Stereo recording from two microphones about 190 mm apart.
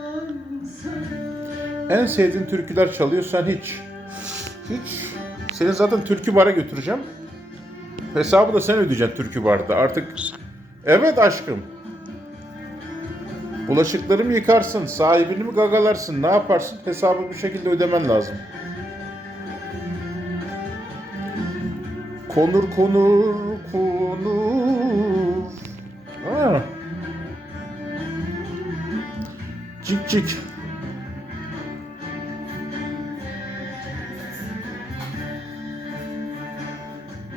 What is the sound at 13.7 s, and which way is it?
A man's voice, 15° right (ahead or behind).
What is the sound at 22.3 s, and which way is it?
Music, 15° right (ahead or behind).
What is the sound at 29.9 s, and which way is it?
Speech, 15° right (ahead or behind).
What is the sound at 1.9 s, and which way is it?
A man's voice, 10° right (ahead or behind).